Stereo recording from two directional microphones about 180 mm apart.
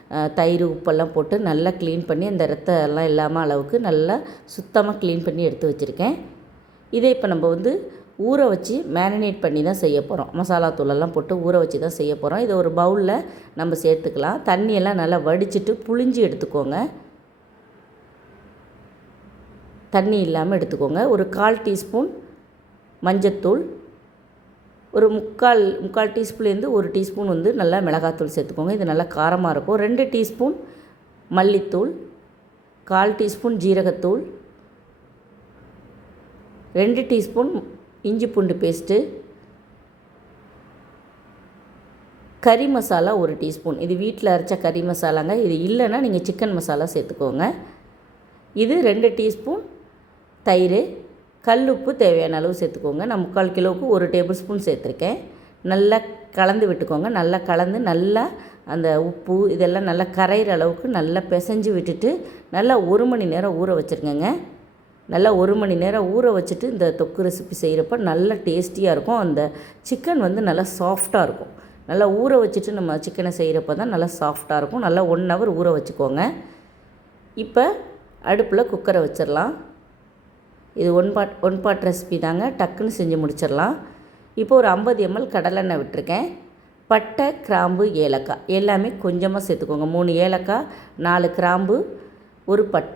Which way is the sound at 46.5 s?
20° right (ahead or behind).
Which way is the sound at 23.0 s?
10° right (ahead or behind).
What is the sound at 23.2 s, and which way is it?
A woman's voice, 15° right (ahead or behind).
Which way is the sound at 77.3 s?
20° right (ahead or behind).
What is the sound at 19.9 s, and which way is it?
Speech, 20° right (ahead or behind).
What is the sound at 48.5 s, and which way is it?
A woman's voice, 15° right (ahead or behind).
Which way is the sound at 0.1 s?
20° right (ahead or behind).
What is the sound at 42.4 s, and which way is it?
A woman's voice, 20° right (ahead or behind).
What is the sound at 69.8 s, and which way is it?
A woman's voice, 15° right (ahead or behind).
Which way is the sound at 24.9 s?
15° right (ahead or behind).